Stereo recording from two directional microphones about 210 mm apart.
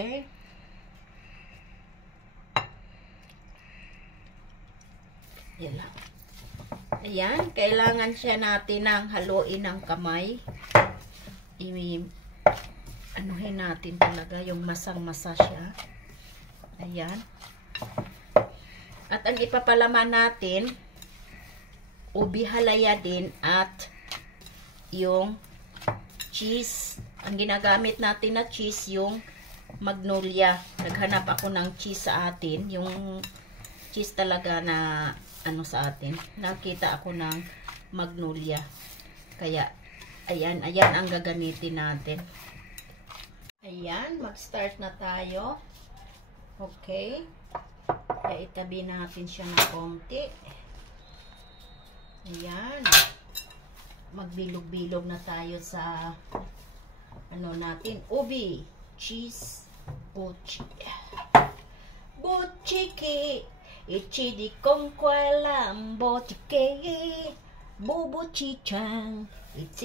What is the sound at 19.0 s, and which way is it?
A woman's voice, 60° right (ahead or behind).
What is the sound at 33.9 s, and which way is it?
Speech, 60° right (ahead or behind).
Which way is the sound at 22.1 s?
60° right (ahead or behind).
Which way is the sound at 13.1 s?
60° right (ahead or behind).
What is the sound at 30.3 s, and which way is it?
Speech, 65° right (ahead or behind).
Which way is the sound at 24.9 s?
60° right (ahead or behind).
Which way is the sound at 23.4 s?
60° right (ahead or behind).